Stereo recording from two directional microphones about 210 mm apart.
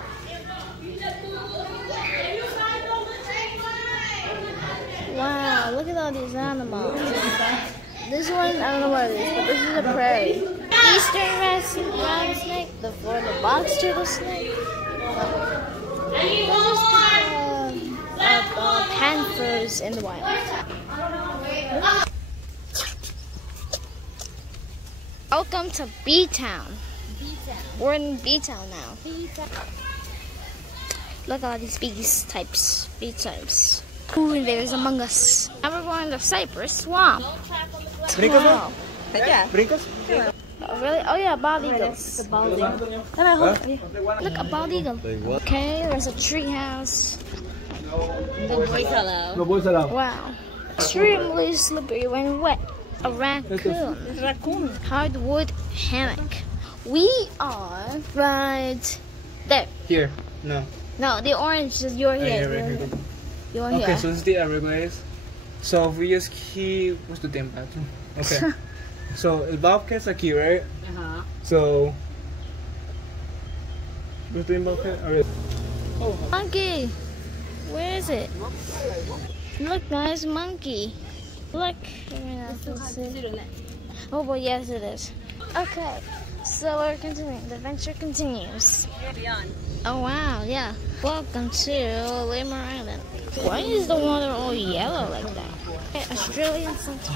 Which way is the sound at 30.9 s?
5° right (ahead or behind).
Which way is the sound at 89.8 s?
5° right (ahead or behind).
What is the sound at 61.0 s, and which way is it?
A woman's voice, 5° left (ahead or behind).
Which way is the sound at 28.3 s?
10° left (ahead or behind).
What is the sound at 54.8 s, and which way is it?
A child's voice, centre (ahead or behind).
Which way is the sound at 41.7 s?
30° left (ahead or behind).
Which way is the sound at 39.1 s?
45° left (ahead or behind).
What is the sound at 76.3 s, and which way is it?
Speech, centre (ahead or behind).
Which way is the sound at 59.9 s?
55° right (ahead or behind).